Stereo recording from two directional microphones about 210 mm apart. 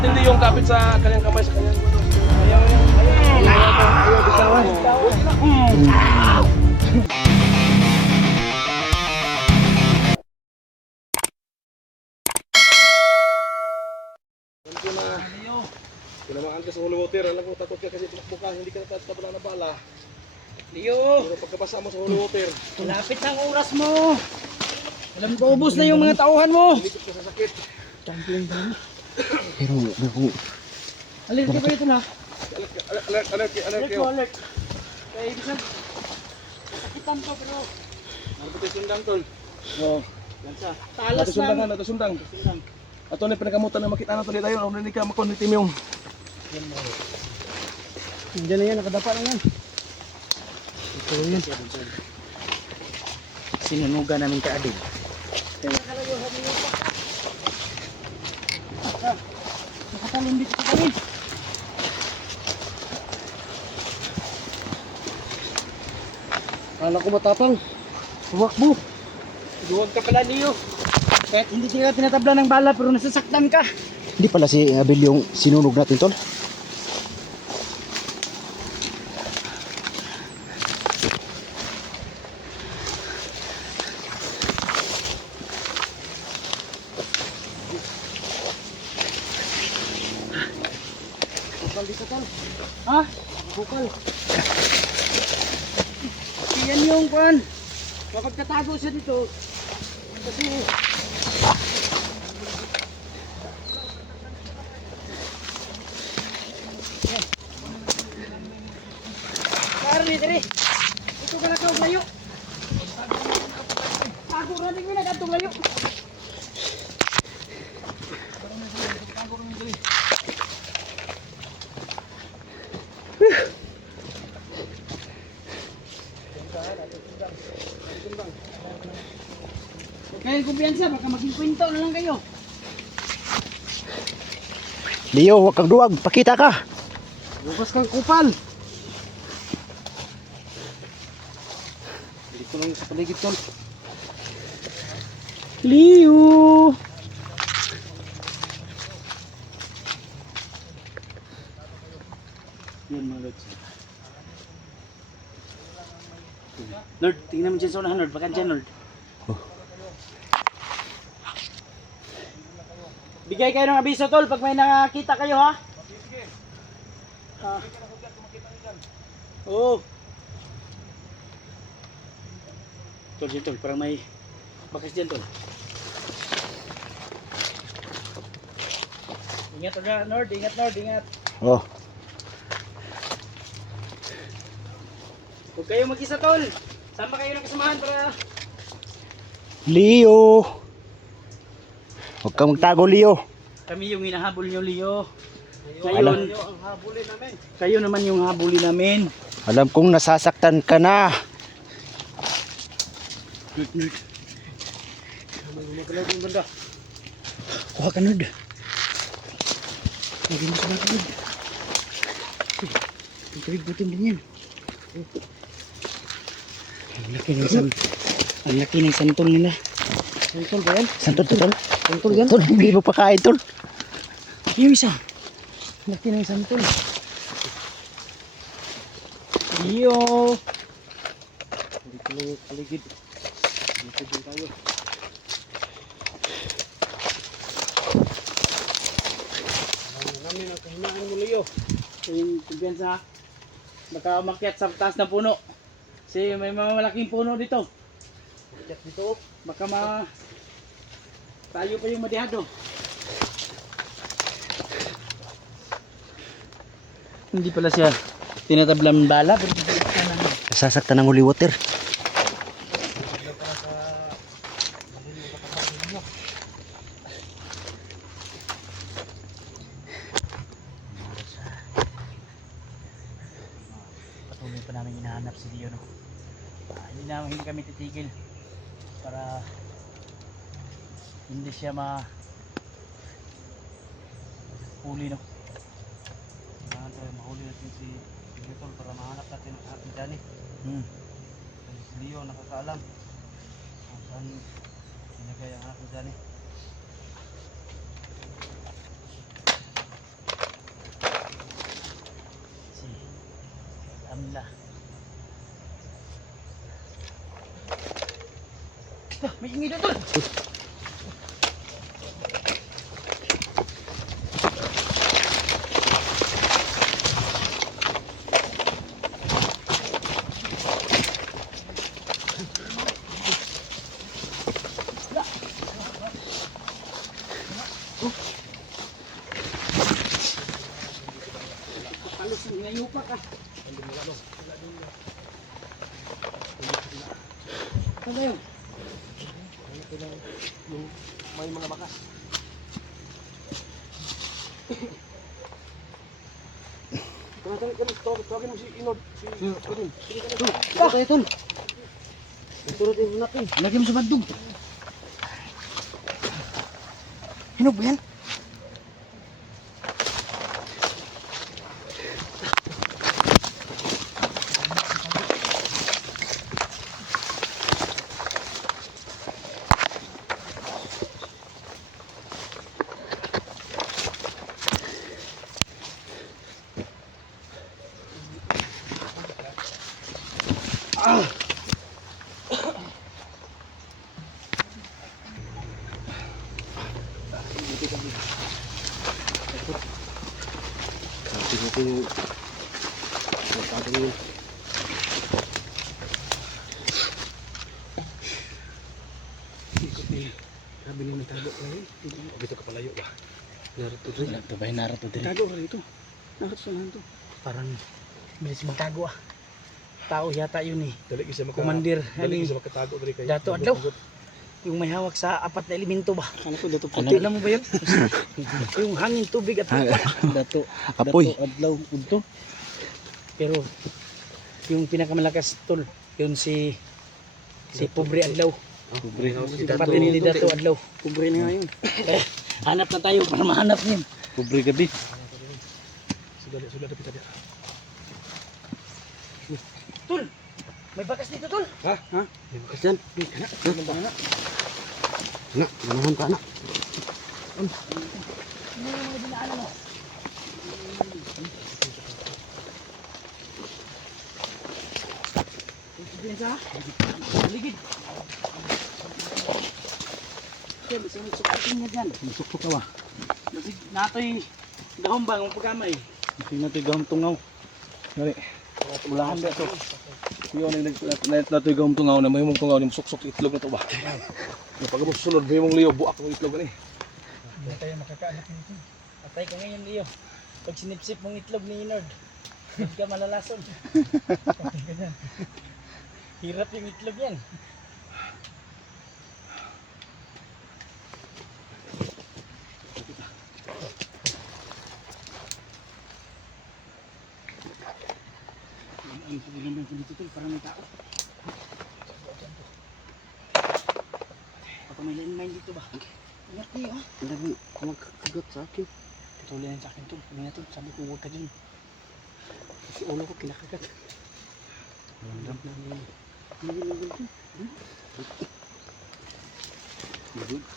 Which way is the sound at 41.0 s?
35° left (ahead or behind).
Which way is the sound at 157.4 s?
20° left (ahead or behind).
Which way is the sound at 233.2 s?
50° left (ahead or behind).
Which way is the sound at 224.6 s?
40° right (ahead or behind).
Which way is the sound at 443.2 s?
50° left (ahead or behind).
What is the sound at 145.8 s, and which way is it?
Speech, 50° left (ahead or behind).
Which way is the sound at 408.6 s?
Centre (ahead or behind).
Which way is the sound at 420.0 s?
25° right (ahead or behind).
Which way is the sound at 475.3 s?
45° right (ahead or behind).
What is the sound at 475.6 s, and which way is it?
Speech, 35° right (ahead or behind).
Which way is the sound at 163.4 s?
10° right (ahead or behind).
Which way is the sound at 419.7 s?
40° right (ahead or behind).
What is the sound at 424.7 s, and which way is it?
Speech, 40° right (ahead or behind).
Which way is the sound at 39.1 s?
50° right (ahead or behind).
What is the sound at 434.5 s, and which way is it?
Speech, 50° left (ahead or behind).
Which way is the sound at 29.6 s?
20° left (ahead or behind).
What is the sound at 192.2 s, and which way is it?
Speech, 5° right (ahead or behind).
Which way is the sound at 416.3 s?
35° left (ahead or behind).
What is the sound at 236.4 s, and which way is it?
Clip-clop, 45° left (ahead or behind).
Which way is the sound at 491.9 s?
30° right (ahead or behind).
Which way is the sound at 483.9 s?
5° right (ahead or behind).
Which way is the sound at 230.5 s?
35° left (ahead or behind).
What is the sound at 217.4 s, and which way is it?
Speech, 45° right (ahead or behind).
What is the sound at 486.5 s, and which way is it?
Speech, 35° right (ahead or behind).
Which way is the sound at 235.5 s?
40° left (ahead or behind).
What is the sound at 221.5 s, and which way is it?
Speech, 20° right (ahead or behind).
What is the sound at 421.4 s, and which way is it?
Speech, 50° left (ahead or behind).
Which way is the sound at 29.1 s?
55° left (ahead or behind).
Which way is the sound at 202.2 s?
20° left (ahead or behind).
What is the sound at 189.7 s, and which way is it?
Speech, centre (ahead or behind).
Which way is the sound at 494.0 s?
40° right (ahead or behind).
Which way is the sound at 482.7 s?
35° right (ahead or behind).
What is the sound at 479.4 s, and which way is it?
Speech, 35° right (ahead or behind).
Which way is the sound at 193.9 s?
5° left (ahead or behind).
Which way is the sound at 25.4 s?
35° left (ahead or behind).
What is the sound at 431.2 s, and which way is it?
Speech, 55° left (ahead or behind).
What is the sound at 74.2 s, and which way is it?
Speech, 20° left (ahead or behind).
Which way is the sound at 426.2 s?
40° right (ahead or behind).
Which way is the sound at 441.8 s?
50° left (ahead or behind).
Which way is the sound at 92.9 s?
25° right (ahead or behind).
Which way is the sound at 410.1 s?
5° right (ahead or behind).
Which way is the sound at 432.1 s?
30° right (ahead or behind).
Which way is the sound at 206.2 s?
45° right (ahead or behind).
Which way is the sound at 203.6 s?
55° right (ahead or behind).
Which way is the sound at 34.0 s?
20° left (ahead or behind).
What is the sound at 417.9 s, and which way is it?
Speech, 50° right (ahead or behind).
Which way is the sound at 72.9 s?
35° left (ahead or behind).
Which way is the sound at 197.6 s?
10° left (ahead or behind).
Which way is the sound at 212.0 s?
40° left (ahead or behind).